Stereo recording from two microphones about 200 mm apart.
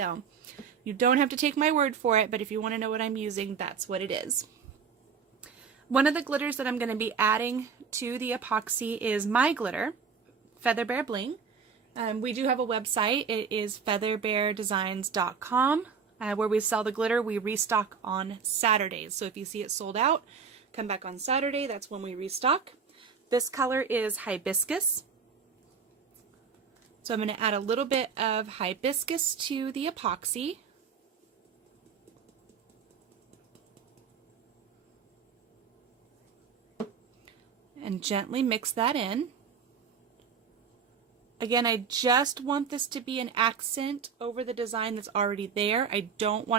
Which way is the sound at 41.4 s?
20° right (ahead or behind).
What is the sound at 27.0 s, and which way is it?
A woman's voice, 30° right (ahead or behind).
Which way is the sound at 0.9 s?
45° right (ahead or behind).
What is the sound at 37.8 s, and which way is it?
Speech, 30° right (ahead or behind).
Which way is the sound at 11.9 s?
30° right (ahead or behind).